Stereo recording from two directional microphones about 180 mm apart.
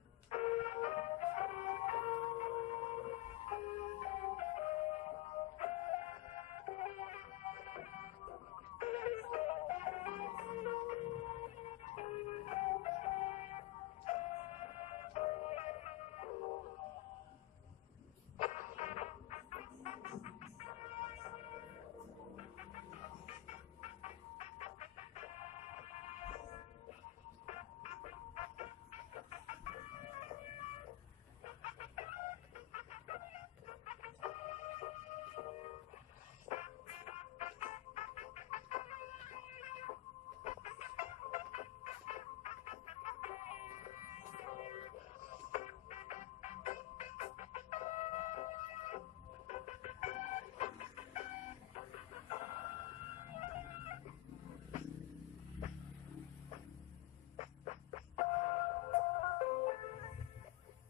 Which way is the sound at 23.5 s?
40° left (ahead or behind).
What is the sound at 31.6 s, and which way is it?
Chicken, 35° left (ahead or behind).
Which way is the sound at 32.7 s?
35° left (ahead or behind).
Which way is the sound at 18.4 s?
35° left (ahead or behind).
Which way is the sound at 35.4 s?
35° left (ahead or behind).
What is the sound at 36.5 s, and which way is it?
Music, 35° left (ahead or behind).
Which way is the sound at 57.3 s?
35° left (ahead or behind).